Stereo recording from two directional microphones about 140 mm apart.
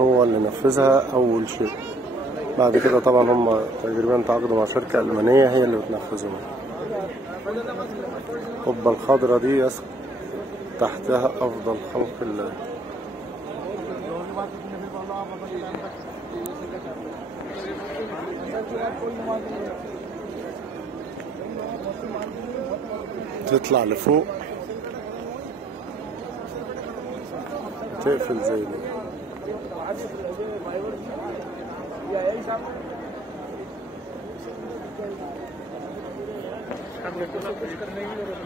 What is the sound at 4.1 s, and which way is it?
Speech, 15° right (ahead or behind).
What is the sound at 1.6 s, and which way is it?
Speech, 30° right (ahead or behind).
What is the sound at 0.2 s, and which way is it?
Speech, 20° right (ahead or behind).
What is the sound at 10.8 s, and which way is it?
A man's voice, 15° right (ahead or behind).